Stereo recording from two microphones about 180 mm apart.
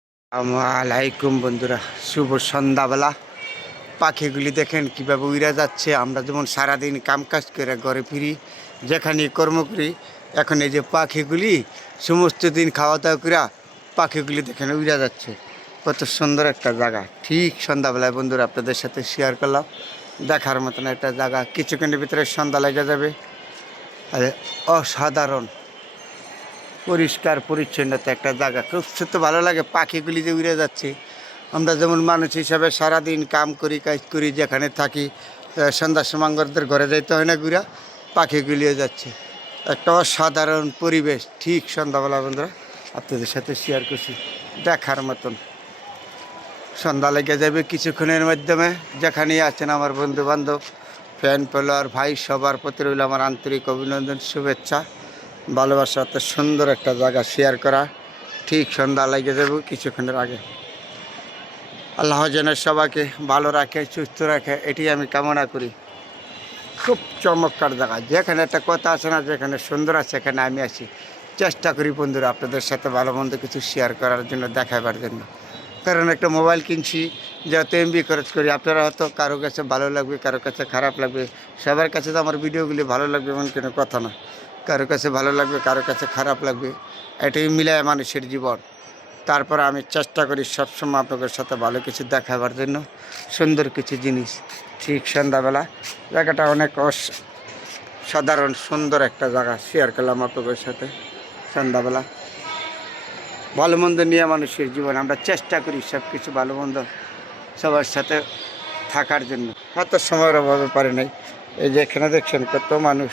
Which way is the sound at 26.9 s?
10° right (ahead or behind).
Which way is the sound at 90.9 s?
15° right (ahead or behind).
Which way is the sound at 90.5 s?
Centre (ahead or behind).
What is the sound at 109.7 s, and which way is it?
Speech, 15° left (ahead or behind).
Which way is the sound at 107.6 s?
5° right (ahead or behind).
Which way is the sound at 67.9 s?
5° right (ahead or behind).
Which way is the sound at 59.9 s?
15° right (ahead or behind).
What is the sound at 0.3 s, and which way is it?
A man's voice, centre (ahead or behind).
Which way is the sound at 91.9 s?
Centre (ahead or behind).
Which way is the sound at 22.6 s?
5° right (ahead or behind).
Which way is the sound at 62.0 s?
Centre (ahead or behind).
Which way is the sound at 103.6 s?
10° right (ahead or behind).